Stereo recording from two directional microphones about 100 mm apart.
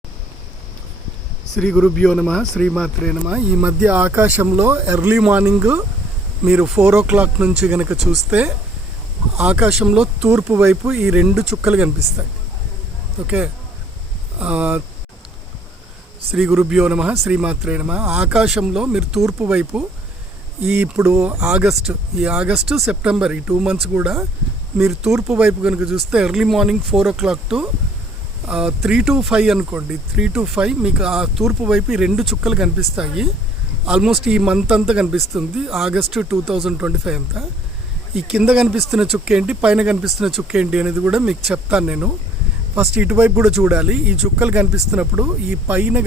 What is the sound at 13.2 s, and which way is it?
Speech, 10° right (ahead or behind).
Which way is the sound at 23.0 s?
10° right (ahead or behind).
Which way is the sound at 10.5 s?
25° right (ahead or behind).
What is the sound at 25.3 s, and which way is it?
Speech, 10° right (ahead or behind).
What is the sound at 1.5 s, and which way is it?
A man's voice, 5° left (ahead or behind).